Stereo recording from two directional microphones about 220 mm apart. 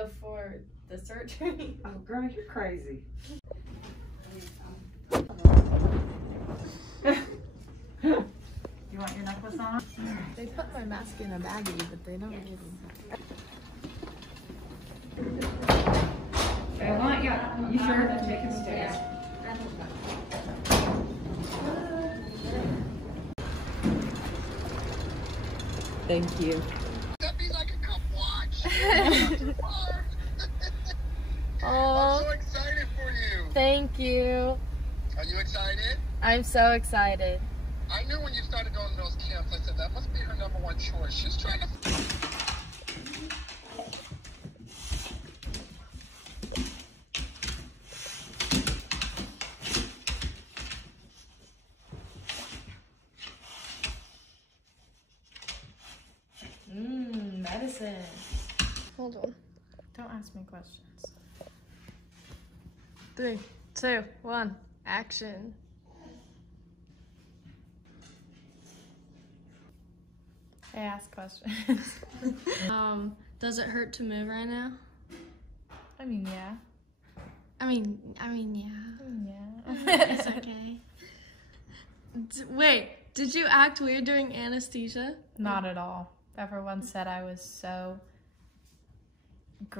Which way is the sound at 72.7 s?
25° right (ahead or behind).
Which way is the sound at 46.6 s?
10° left (ahead or behind).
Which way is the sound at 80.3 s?
25° right (ahead or behind).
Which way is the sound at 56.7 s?
10° left (ahead or behind).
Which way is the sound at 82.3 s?
20° right (ahead or behind).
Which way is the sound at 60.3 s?
5° right (ahead or behind).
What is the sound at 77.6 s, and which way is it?
A woman's voice, 20° right (ahead or behind).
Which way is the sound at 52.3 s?
10° left (ahead or behind).